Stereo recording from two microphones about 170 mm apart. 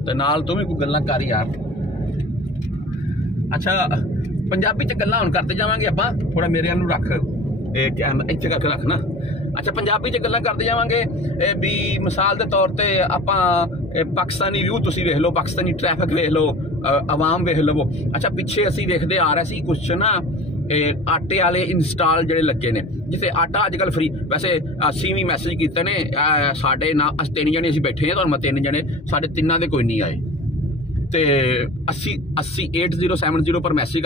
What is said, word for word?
ਤੇ ਨਾਲ ਤੂੰ ਵੀ ਕੋਈ ਗੱਲਾਂ ਕਰ ਯਾਰ। ਅੱਛਾ ਪੰਜਾਬੀ ਚ ਗੱਲਾਂ ਹੁਣ ਕਰਦੇ ਜਾਵਾਂਗੇ ਆਪਾਂ, ਥੋੜਾ ਮੇਰੇ ਨੂੰ ਰੱਖ ਇਹ ਇੱਥੇ ਕਰਕੇ ਰੱਖ ਨਾ। ਅੱਛਾ ਪੰਜਾਬੀ ਚ ਗੱਲਾਂ ਕਰਦੇ ਜਾਵਾਂਗੇ ਵੀ ਮਿਸਾਲ ਦੇ ਤੌਰ ਤੇ ਆਪਾਂ ਪਾਕਿਸਤਾਨੀ ਵਿਊ ਤੁਸੀਂ ਵੇਖ ਲਓ, ਪਾਕਿਸਤਾਨੀ ਟ੍ਰੈਫਿਕ ਵੇਖ ਲਓ, ਆਵਾਮ ਵੇਖ ਲਵੋ। ਅੱਛਾ ਪਿੱਛੇ ਅਸੀਂ ਵੇਖਦੇ ਆ ਰਹੇ ਸੀ ਕੁਛ ਨਾ ਆਟੇ वाले इंस्टॉल ਜਿਹੜੇ ਲੱਗੇ ਨੇ, ਜਿੱਥੇ ਆਟਾ ਅੱਜ ਕੱਲ੍ਹ ਫਰੀ। ਵੈਸੇ ਅਸੀਂ ਵੀ ਮੈਸੇਜ ਕੀਤੇ ਨੇ ਸਾਡੇ ਨਾਲ, ਅਸੀਂ ਤਿੰਨ ਜਣੇ ਅਸੀਂ ਬੈਠੇ ਹਾਂ, ਤੁਹਾਨੂੰ ਮੈਂ ਤਿੰਨ ਜਣੇ, ਸਾਡੇ ਤਿੰਨਾਂ ਦੇ ਕੋਈ ਨਹੀਂ ਆਏ। ਤੇ अस्सी अस्सी एट जीरो सैवन जीरो पर मैसेज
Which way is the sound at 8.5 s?
35° left (ahead or behind).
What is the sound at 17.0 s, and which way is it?
A man's voice, 40° left (ahead or behind).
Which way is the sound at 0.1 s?
25° left (ahead or behind).